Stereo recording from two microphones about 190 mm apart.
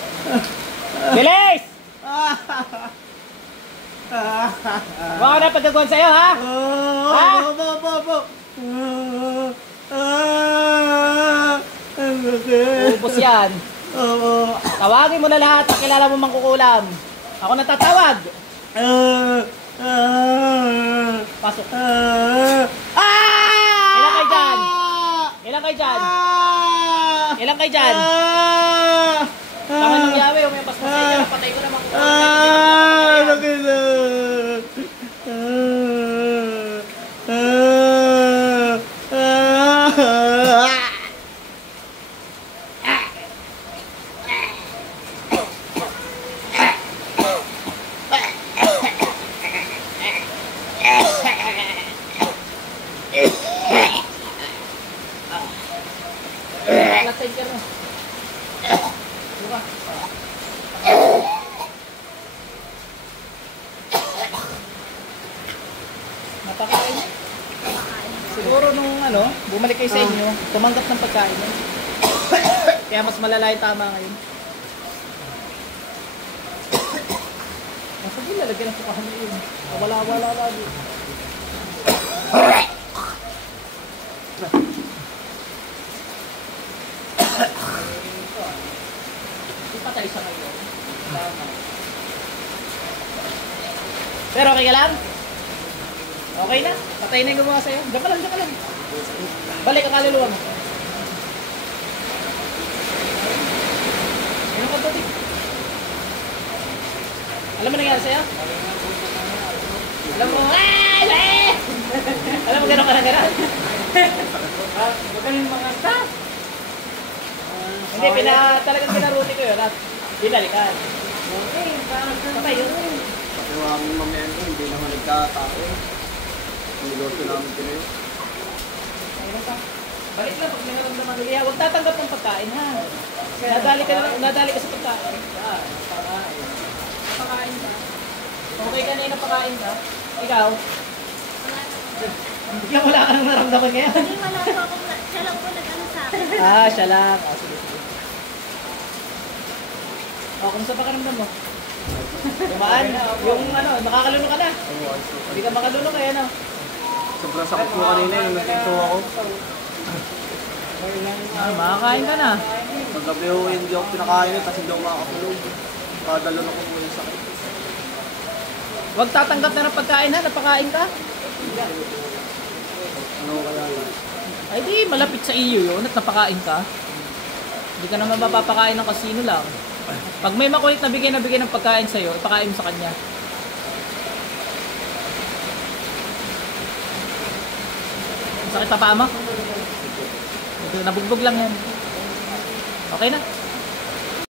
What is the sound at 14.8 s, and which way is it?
Speech, 30° left (ahead or behind).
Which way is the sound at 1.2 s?
30° left (ahead or behind).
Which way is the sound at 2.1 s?
10° left (ahead or behind).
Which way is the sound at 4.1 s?
15° left (ahead or behind).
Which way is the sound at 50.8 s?
5° left (ahead or behind).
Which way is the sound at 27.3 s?
35° left (ahead or behind).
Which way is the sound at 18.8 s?
10° left (ahead or behind).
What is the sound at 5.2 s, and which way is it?
Speech, 30° left (ahead or behind).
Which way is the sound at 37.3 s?
5° left (ahead or behind).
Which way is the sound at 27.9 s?
5° left (ahead or behind).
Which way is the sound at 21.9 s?
10° left (ahead or behind).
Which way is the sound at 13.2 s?
30° left (ahead or behind).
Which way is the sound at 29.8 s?
30° left (ahead or behind).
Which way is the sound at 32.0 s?
5° left (ahead or behind).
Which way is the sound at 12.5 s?
10° left (ahead or behind).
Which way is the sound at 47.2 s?
5° left (ahead or behind).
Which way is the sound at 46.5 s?
5° left (ahead or behind).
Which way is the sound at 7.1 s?
30° left (ahead or behind).